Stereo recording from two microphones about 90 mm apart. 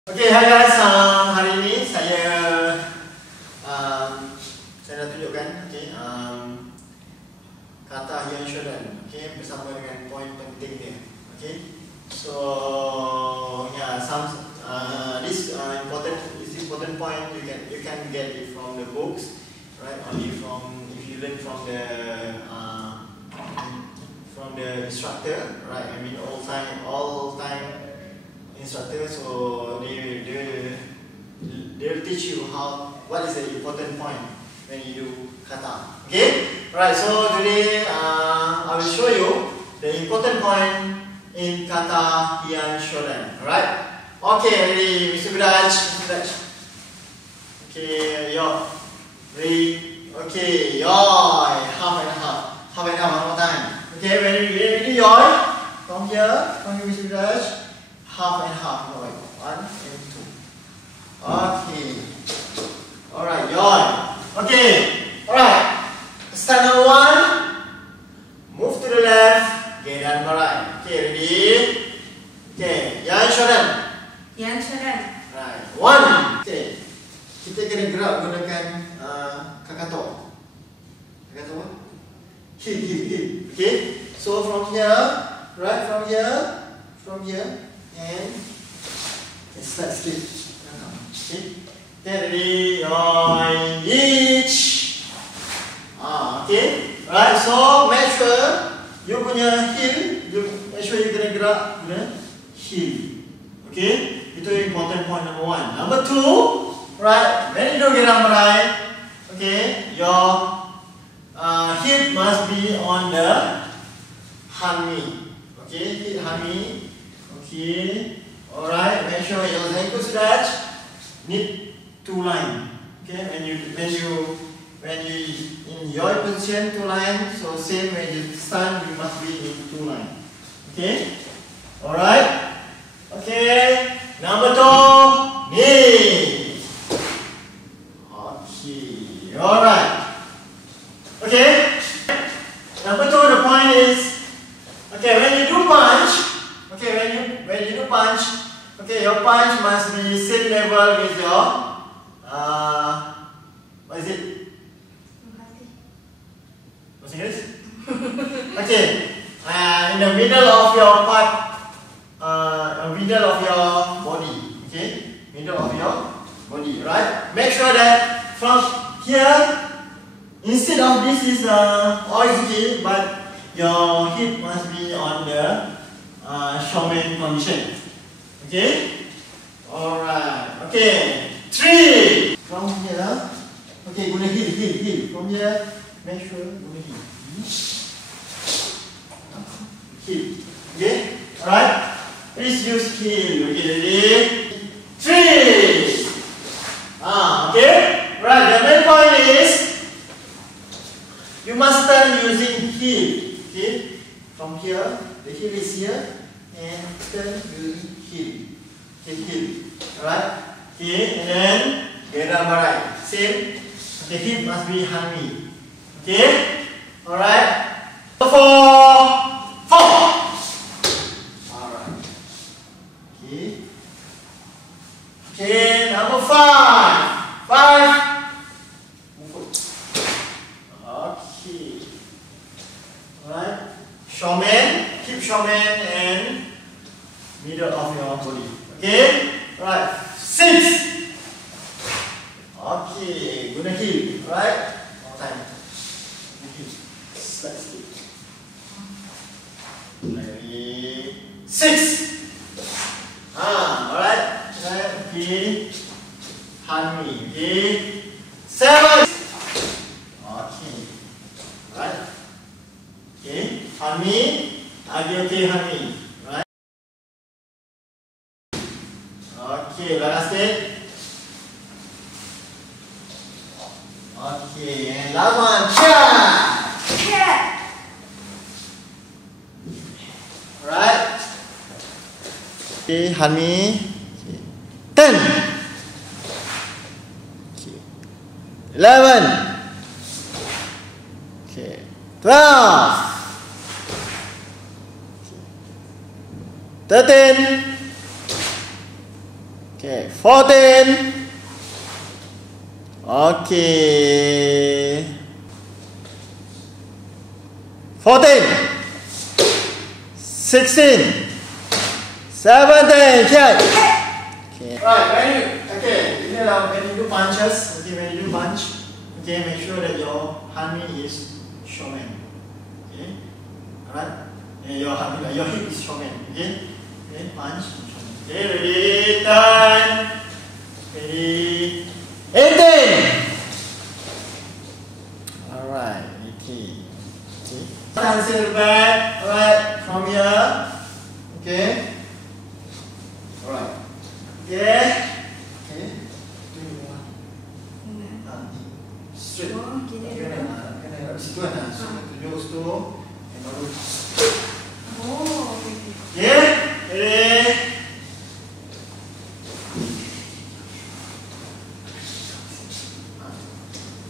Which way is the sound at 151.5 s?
Centre (ahead or behind).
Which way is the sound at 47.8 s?
10° left (ahead or behind).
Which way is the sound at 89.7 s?
5° left (ahead or behind).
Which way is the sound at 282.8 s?
5° right (ahead or behind).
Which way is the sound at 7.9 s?
5° left (ahead or behind).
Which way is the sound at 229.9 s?
5° left (ahead or behind).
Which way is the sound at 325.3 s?
10° right (ahead or behind).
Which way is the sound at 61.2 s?
10° left (ahead or behind).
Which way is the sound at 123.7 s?
5° left (ahead or behind).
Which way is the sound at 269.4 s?
5° right (ahead or behind).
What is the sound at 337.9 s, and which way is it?
Speech, centre (ahead or behind).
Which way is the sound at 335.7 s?
20° right (ahead or behind).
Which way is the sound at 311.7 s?
Centre (ahead or behind).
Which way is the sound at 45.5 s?
5° left (ahead or behind).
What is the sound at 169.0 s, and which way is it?
Music, 10° right (ahead or behind).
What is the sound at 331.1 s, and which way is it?
Chant, 15° right (ahead or behind).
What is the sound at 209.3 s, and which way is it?
A man's voice, 10° right (ahead or behind).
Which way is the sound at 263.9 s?
Centre (ahead or behind).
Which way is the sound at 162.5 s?
10° right (ahead or behind).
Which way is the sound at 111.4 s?
10° right (ahead or behind).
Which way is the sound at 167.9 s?
Centre (ahead or behind).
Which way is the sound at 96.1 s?
5° left (ahead or behind).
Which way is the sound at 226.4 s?
Centre (ahead or behind).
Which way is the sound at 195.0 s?
Centre (ahead or behind).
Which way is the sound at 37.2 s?
5° left (ahead or behind).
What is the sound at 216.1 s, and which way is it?
Speech, centre (ahead or behind).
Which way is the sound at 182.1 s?
5° left (ahead or behind).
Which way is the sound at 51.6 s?
10° left (ahead or behind).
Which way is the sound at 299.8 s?
10° right (ahead or behind).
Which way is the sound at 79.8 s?
10° left (ahead or behind).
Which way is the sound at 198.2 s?
5° left (ahead or behind).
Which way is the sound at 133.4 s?
Centre (ahead or behind).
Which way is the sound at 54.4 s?
5° left (ahead or behind).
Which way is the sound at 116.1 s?
Centre (ahead or behind).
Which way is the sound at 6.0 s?
5° left (ahead or behind).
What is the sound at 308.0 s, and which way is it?
A man's voice, centre (ahead or behind).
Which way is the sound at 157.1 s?
10° right (ahead or behind).